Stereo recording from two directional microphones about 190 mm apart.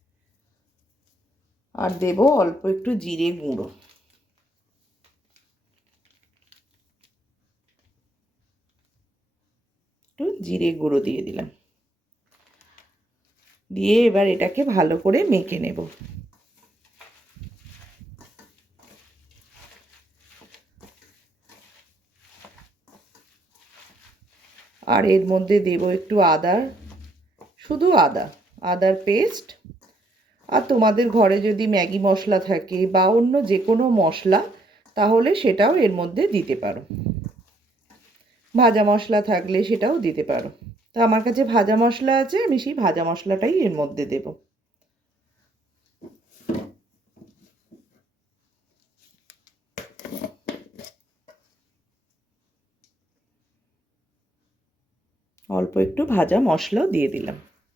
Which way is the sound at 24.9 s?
20° right (ahead or behind).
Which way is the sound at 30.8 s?
25° right (ahead or behind).